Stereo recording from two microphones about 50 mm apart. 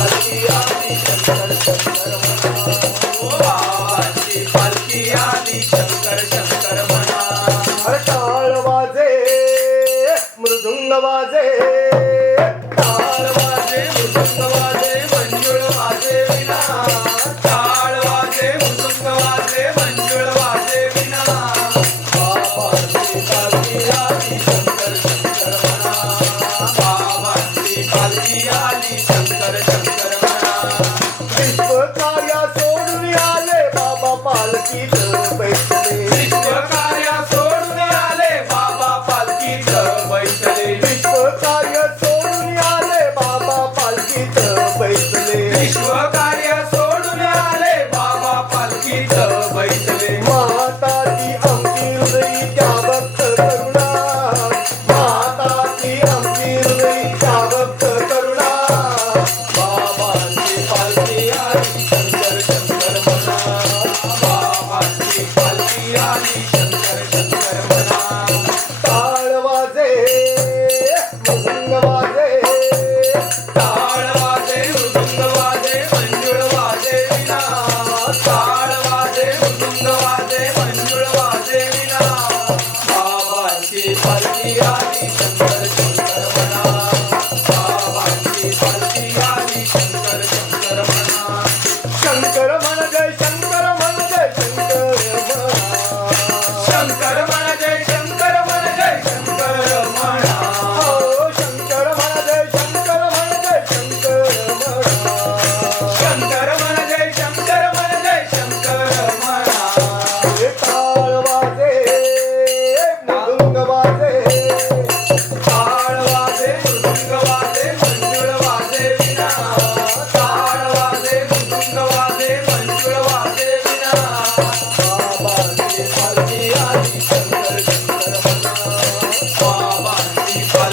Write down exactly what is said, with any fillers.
वाजे टाळ वाजे मृदुंग वाजे मंजुळ वाजे विना टाळ वाजे मृदुंग वाजे मंजुळ वाजे विना बाबांची पालखी आली शंकर शंकर म्हणा बाबांची पालखी आली शंकर शंकर म्हणा विश्व कार्या सोडून आले बाबा पालखीत बैठले विश्व कार्या सोडून आले बाबा पालखीत बैठले विश्व कार्य सोडून आले बाबा पालखीत बैठले विश्व कार्य सोडून आले बाबा पालखीत बैठले माता ती आमची हृदयी त्या भक्त करुणा माता ती आमची हृदयी त्या भक्त करुणा बाबांची पालखी आली शंकर शंकर म्हणा बाबांची पालखी आली शंकर शंकर म्हणा टाळ वाजे मृदुंग वाजे टाळ वाजे मृदुंग वाजे मंजुळ वाजे विना टाळ वाजे मृदुंग वाजे मंजुळ वाजे विना बाबांची पालखी आली शंकर शंकर म्हणा बाबांची पालखी आली शंकर शंकर म्हणा शंकर म्हण जय शंकर म्हण जय शंकर शंकर म्हण जय शंकर म्हण जय शंकर म्हणा शंकर म्हण जय शंकर म्हण जय शंकर म्हण शंकर म्हणा टाळ वाजे मृदुंग वाजे टाळ वाजे मृदुंग वाजे मंजुळ वाजे विना टाळ वाजे मृदुंग वाजे मंजुळ वाजे विना बाबांची पालखी आली शंकर शंकर म्हणा बाबांची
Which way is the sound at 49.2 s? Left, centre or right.
Left.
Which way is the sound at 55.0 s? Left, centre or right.
Centre.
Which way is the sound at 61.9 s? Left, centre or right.
Left.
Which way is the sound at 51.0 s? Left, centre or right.
Right.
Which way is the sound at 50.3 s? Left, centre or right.
Centre.